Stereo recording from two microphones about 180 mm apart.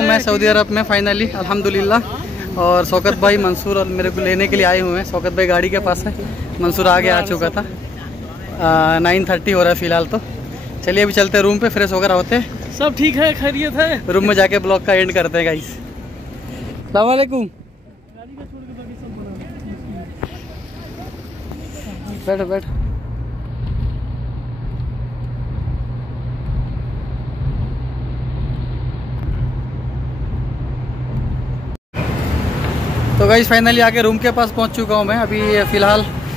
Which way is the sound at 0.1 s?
5° left (ahead or behind).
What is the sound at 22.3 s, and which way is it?
Speech, centre (ahead or behind).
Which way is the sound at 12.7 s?
25° right (ahead or behind).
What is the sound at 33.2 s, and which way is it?
Speech, centre (ahead or behind).